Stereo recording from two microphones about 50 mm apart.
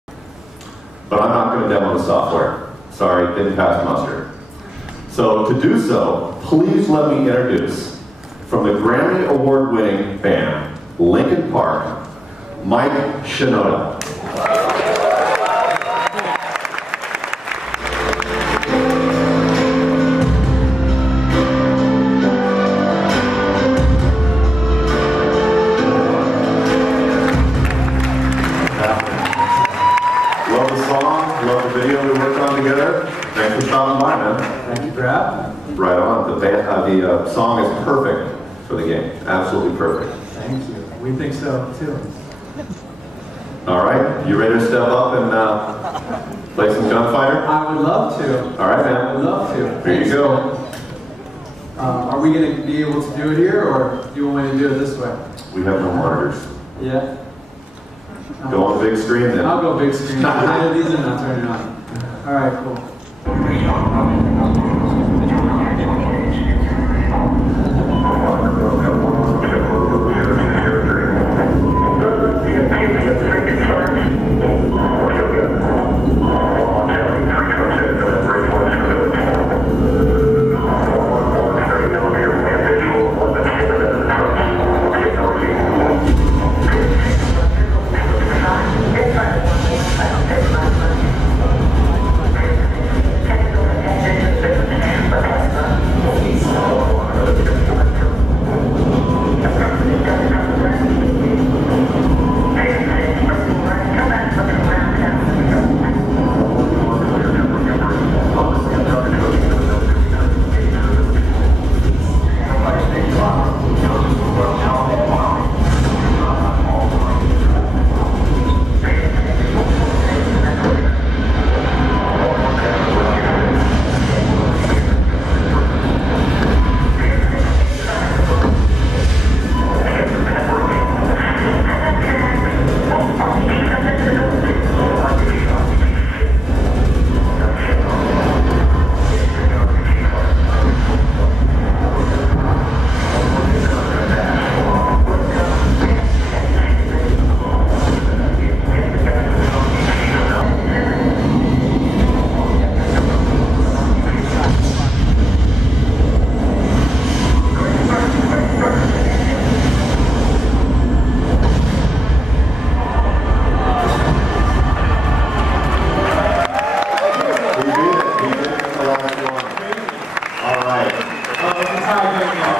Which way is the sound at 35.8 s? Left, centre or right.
Centre.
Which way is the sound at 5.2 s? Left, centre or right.
Centre.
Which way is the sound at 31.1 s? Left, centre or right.
Centre.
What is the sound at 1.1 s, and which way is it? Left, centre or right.
A man's voice, centre.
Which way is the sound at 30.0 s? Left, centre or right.
Centre.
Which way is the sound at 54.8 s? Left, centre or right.
Centre.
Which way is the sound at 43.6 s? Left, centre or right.
Centre.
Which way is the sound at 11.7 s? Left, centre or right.
Right.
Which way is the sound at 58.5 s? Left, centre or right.
Centre.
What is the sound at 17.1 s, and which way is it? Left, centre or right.
Applause, centre.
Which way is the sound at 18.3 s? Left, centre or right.
Centre.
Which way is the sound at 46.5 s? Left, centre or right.
Centre.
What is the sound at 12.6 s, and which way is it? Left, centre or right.
A man's voice, centre.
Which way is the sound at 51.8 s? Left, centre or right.
Centre.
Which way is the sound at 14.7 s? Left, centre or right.
Centre.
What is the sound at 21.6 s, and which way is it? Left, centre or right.
Music, centre.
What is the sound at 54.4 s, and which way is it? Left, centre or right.
A man's voice, centre.